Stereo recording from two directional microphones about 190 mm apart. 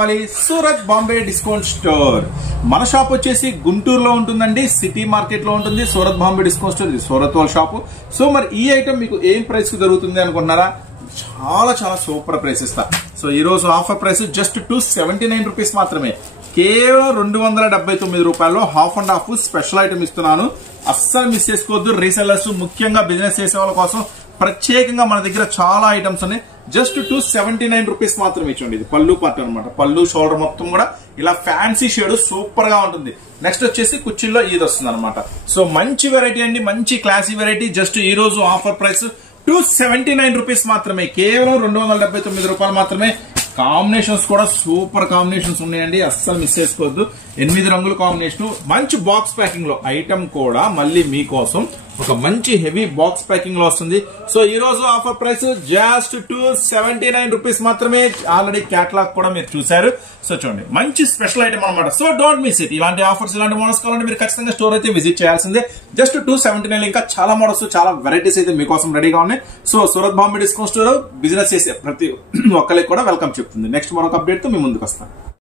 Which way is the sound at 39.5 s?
50° right (ahead or behind).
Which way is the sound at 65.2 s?
15° right (ahead or behind).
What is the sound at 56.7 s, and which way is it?
Speech, 35° right (ahead or behind).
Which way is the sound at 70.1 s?
10° right (ahead or behind).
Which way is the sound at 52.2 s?
40° right (ahead or behind).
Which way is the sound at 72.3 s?
10° right (ahead or behind).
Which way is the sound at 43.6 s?
45° right (ahead or behind).